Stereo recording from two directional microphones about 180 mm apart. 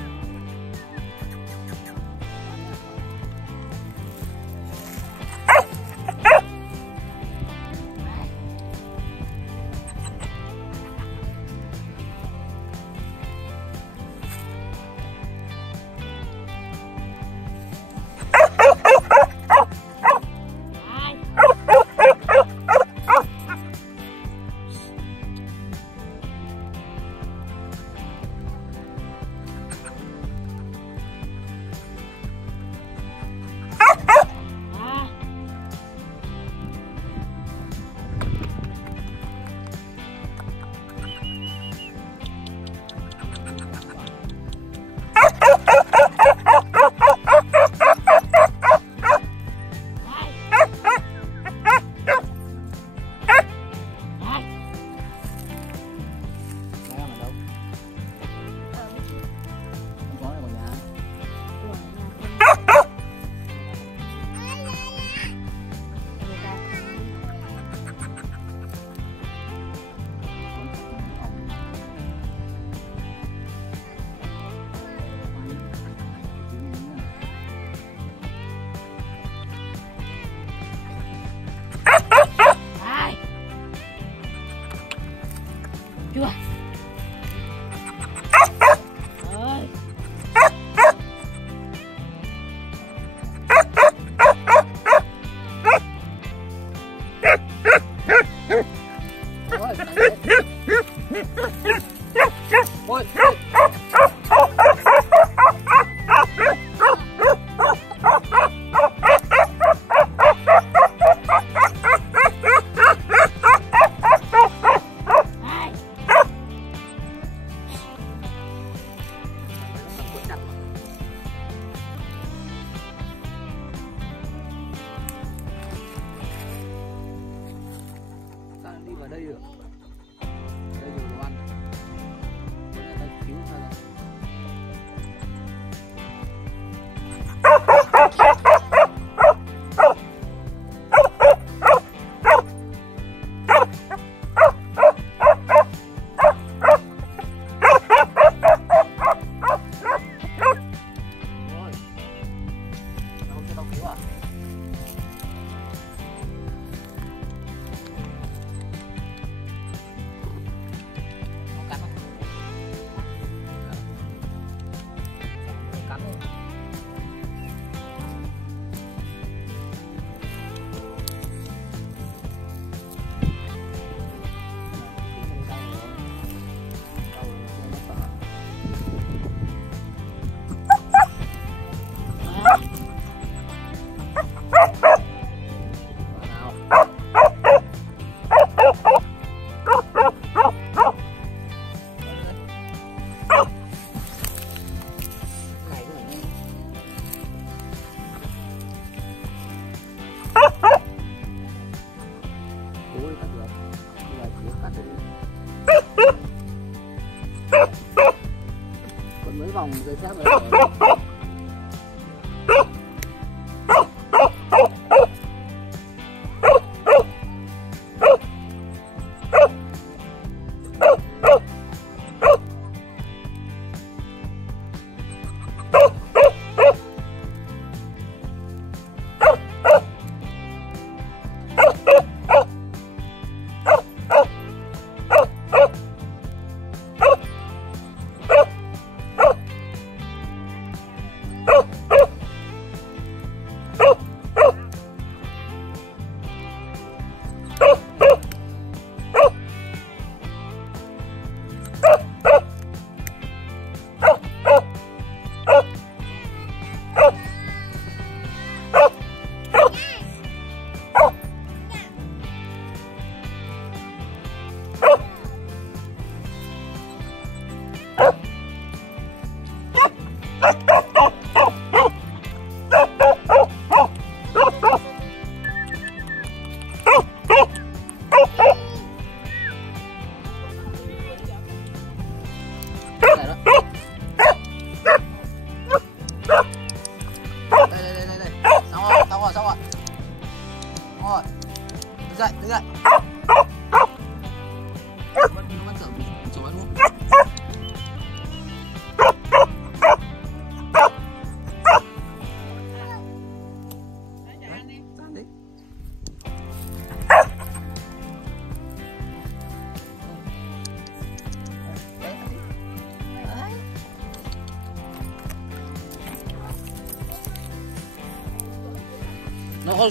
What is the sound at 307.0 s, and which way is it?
Bow-wow, 10° left (ahead or behind).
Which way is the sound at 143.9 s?
Centre (ahead or behind).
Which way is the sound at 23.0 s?
Centre (ahead or behind).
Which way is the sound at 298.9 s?
15° left (ahead or behind).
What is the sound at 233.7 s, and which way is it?
Music, 30° left (ahead or behind).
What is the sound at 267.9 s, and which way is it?
Bow-wow, 25° left (ahead or behind).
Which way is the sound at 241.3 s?
30° left (ahead or behind).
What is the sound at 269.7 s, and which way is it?
Music, 35° left (ahead or behind).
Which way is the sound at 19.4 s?
10° right (ahead or behind).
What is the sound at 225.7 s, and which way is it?
Dog, 30° left (ahead or behind).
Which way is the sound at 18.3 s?
Centre (ahead or behind).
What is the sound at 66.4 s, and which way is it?
Music, 45° left (ahead or behind).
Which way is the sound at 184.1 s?
20° left (ahead or behind).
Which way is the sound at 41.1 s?
35° left (ahead or behind).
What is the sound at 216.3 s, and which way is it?
Music, 35° left (ahead or behind).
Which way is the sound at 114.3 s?
Centre (ahead or behind).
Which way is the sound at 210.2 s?
30° left (ahead or behind).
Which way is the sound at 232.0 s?
30° left (ahead or behind).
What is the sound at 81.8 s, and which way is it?
Music, 5° left (ahead or behind).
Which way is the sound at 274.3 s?
30° left (ahead or behind).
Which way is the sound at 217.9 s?
30° left (ahead or behind).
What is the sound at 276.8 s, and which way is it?
Music, 35° left (ahead or behind).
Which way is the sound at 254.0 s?
25° left (ahead or behind).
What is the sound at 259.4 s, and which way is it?
Music, 35° left (ahead or behind).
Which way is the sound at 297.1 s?
10° left (ahead or behind).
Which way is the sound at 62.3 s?
Centre (ahead or behind).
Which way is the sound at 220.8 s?
25° left (ahead or behind).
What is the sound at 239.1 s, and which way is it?
Music, 30° left (ahead or behind).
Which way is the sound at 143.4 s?
10° left (ahead or behind).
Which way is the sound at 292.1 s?
Centre (ahead or behind).